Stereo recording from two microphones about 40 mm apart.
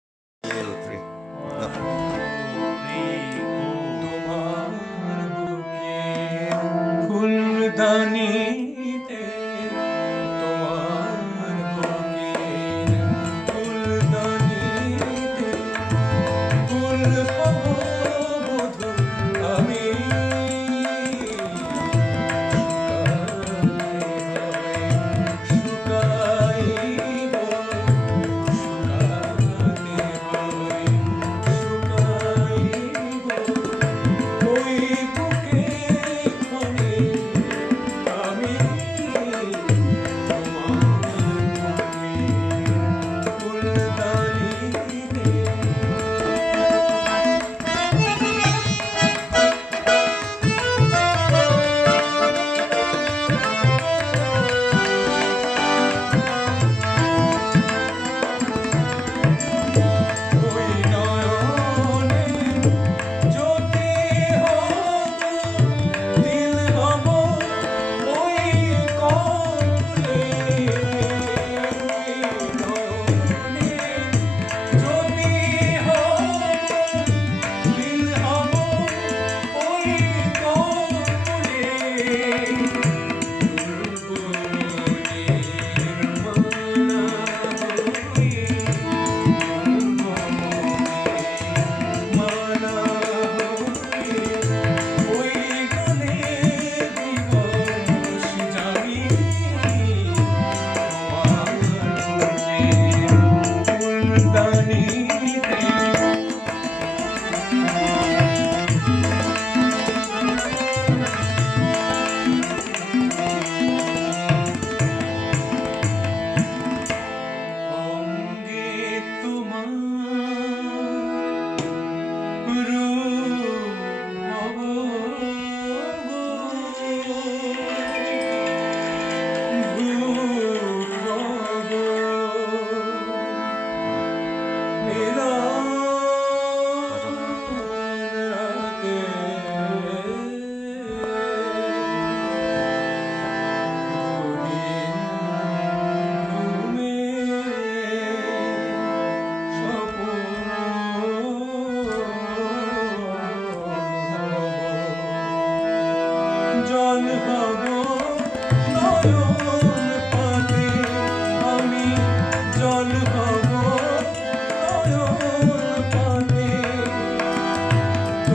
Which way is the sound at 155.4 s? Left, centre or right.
Centre.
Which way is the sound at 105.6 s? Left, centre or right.
Centre.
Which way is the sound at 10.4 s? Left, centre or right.
Centre.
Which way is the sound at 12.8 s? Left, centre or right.
Left.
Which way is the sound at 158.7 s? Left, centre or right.
Centre.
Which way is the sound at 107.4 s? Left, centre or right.
Right.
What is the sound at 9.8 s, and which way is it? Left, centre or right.
Organ, left.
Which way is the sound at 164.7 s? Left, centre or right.
Left.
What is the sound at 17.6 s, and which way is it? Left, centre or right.
Tabla, centre.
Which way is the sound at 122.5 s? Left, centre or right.
Right.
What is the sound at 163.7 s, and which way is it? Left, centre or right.
Tabla, centre.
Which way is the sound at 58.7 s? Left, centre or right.
Centre.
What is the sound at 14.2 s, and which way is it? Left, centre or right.
Tabla, left.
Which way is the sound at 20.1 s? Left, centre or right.
Left.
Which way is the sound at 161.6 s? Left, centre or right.
Centre.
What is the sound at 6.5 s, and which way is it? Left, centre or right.
Tabla, centre.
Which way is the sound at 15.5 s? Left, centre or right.
Centre.